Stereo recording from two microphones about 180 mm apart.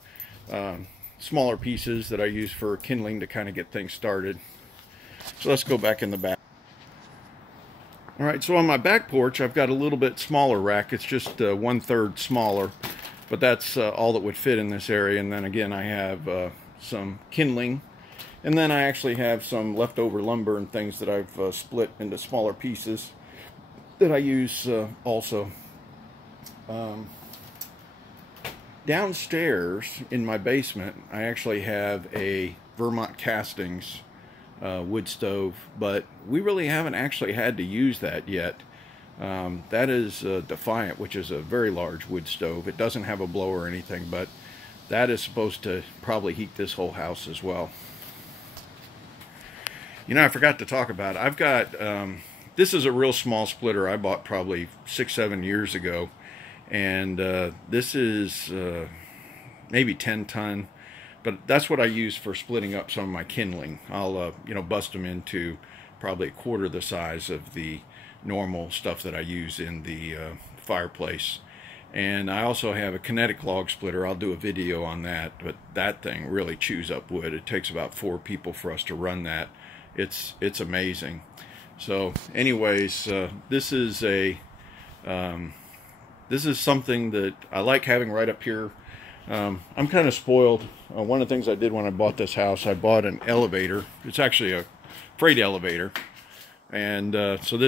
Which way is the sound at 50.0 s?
5° right (ahead or behind).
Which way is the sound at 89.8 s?
15° left (ahead or behind).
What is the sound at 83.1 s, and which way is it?
Speech, centre (ahead or behind).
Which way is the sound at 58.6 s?
5° right (ahead or behind).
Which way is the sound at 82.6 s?
15° left (ahead or behind).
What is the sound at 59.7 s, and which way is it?
Speech, 5° right (ahead or behind).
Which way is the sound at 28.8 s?
15° right (ahead or behind).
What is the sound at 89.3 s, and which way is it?
Speech, centre (ahead or behind).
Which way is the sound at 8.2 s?
5° right (ahead or behind).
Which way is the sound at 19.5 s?
10° right (ahead or behind).